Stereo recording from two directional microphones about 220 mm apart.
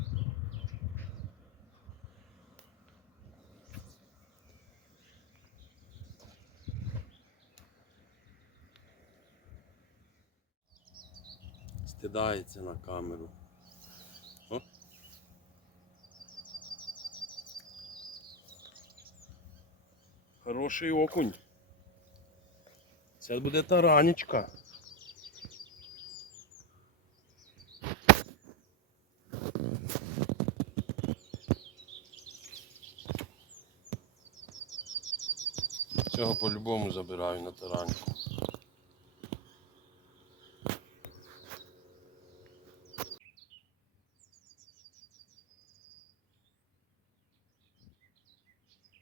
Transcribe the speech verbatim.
Стидається на камеру. О. Хороший окунь. Це буде таранечка. Цього по-любому забираю на таранку.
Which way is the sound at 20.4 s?
35° left (ahead or behind).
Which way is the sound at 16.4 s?
20° left (ahead or behind).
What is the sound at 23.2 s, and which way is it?
Speech, 40° left (ahead or behind).